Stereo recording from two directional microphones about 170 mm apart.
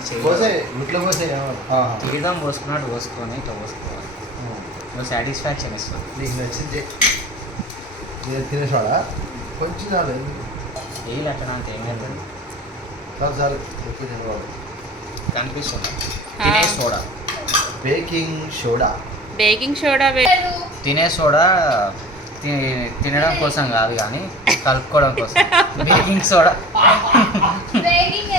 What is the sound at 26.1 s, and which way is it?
Speech, 15° left (ahead or behind).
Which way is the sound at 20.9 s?
25° left (ahead or behind).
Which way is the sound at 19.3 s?
Centre (ahead or behind).